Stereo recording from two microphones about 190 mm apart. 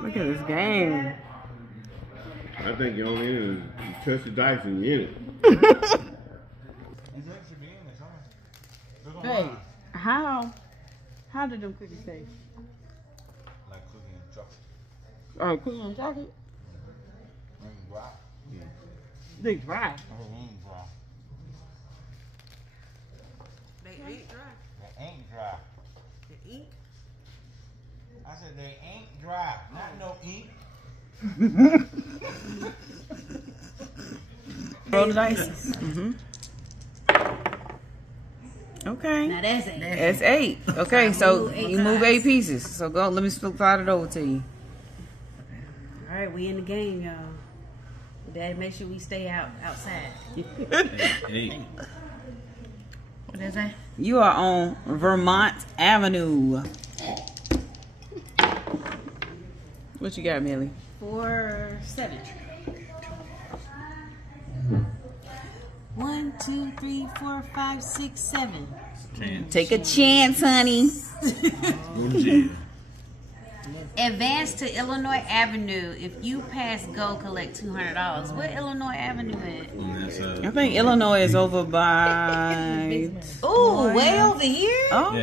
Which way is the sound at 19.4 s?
10° left (ahead or behind).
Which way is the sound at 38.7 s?
Centre (ahead or behind).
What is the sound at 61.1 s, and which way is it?
Speech, 20° left (ahead or behind).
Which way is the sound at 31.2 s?
15° left (ahead or behind).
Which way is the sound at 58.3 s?
15° right (ahead or behind).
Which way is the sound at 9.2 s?
25° left (ahead or behind).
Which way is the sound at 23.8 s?
15° right (ahead or behind).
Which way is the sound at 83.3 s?
35° left (ahead or behind).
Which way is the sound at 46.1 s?
40° left (ahead or behind).